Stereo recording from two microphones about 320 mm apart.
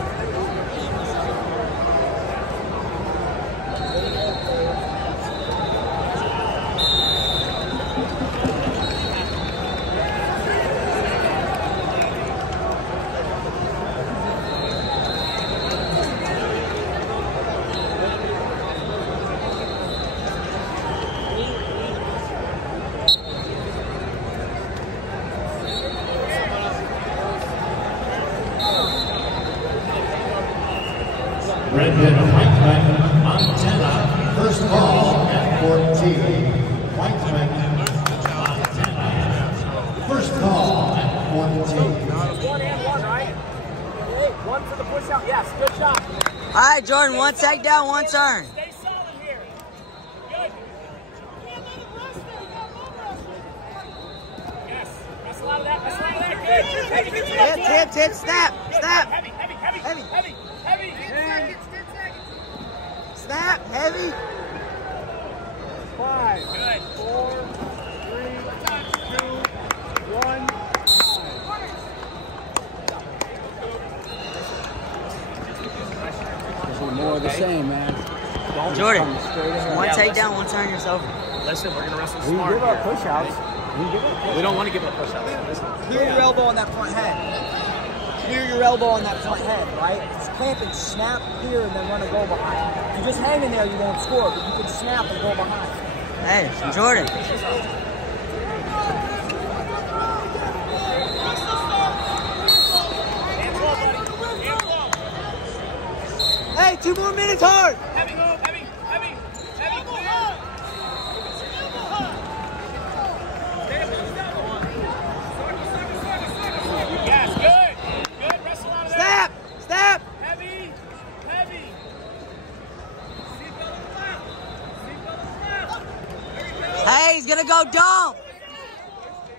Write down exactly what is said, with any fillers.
Redhead Whiteman Montana, first ball at fourteen. Whiteman Montana, first ball at fourteen. One and one, right? Hey, one for the push out. Yes, good shot. All right, Jordan, one tag down, one turn. Stay solid here. Good. Yes, that's a lot of that. That's a lot of that. Good. Heavy, hit, hit, hit, snap, snap. Heavy, heavy, heavy, heavy, heavy, heavy. ten seconds, ten seconds. Snap, heavy. Five. Good. Four, three, two, one. More of the same, man. Jordan, one yeah, takedown, one turn, it's over. Listen, we're going to wrestle smart. We give up push-outs. We, give up push we don't want to give up push-outs. Clear your elbow on that front head. Clear your elbow on that front head, right? Just clamp and snap clear and then run a go behind. If you're just hanging there, you won't score, but you can snap and go behind. Hey, Jordan. Hey, two more minutes hard. Heavy, heavy, heavy, heavy, clear. Yes, good. Good, wrestle out of there. Snap, snap. Heavy, heavy. Seatbelt flap. Seatbelt flap. Hey, he's gonna go dump.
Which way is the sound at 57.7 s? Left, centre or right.
Centre.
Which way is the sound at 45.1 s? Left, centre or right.
Centre.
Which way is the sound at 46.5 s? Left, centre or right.
Centre.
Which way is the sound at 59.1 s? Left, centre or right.
Right.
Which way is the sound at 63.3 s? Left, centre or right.
Centre.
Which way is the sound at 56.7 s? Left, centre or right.
Centre.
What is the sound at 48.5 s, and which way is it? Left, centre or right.
Music, right.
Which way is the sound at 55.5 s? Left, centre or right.
Right.